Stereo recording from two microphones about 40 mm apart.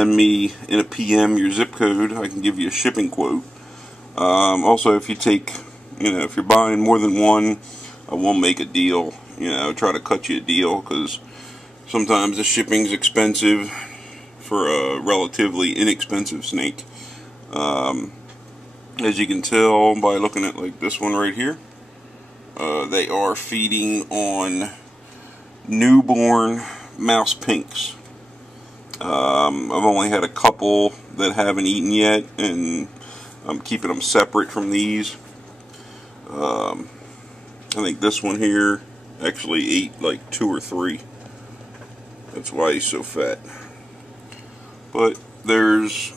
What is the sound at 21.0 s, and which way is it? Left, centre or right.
Speech, left.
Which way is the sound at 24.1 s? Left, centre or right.
Centre.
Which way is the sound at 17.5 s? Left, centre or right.
Centre.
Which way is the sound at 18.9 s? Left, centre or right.
Centre.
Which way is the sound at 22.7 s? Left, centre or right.
Left.